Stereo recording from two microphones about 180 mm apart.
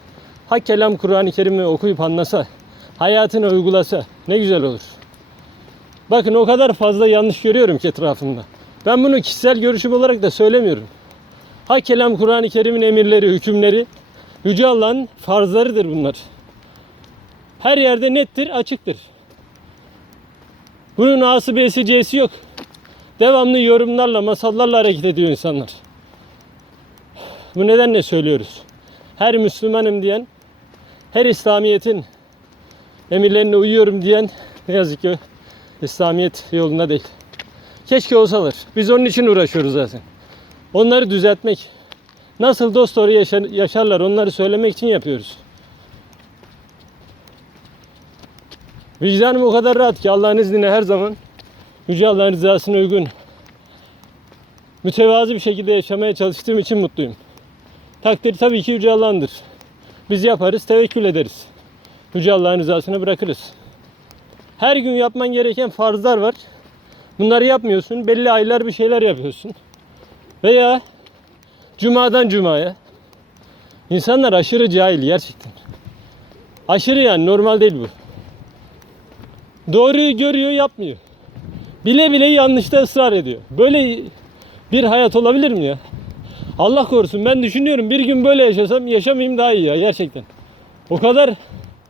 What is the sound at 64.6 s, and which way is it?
A man's voice, 30° right (ahead or behind).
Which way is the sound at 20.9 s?
30° right (ahead or behind).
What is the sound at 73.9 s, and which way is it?
Speech, 25° right (ahead or behind).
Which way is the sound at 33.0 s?
25° right (ahead or behind).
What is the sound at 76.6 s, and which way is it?
Speech, 25° right (ahead or behind).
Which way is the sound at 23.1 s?
30° right (ahead or behind).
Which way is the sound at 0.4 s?
20° right (ahead or behind).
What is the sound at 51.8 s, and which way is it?
Speech, 30° right (ahead or behind).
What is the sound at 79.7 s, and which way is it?
Speech, 30° right (ahead or behind).